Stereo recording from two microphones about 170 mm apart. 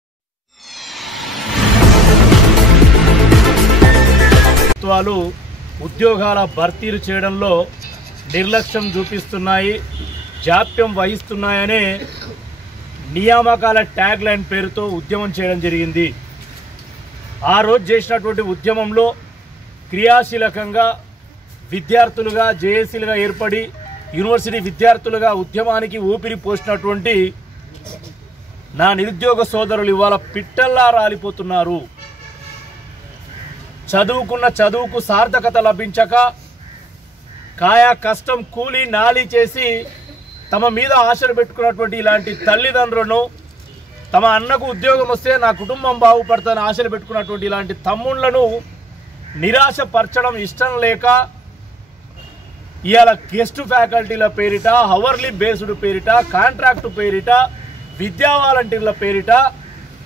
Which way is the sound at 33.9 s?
15° left (ahead or behind).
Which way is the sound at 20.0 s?
10° left (ahead or behind).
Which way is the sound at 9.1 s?
5° left (ahead or behind).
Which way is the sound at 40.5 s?
15° left (ahead or behind).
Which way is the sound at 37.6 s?
10° left (ahead or behind).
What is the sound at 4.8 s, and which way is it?
Speech, 10° left (ahead or behind).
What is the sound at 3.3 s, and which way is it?
Music, centre (ahead or behind).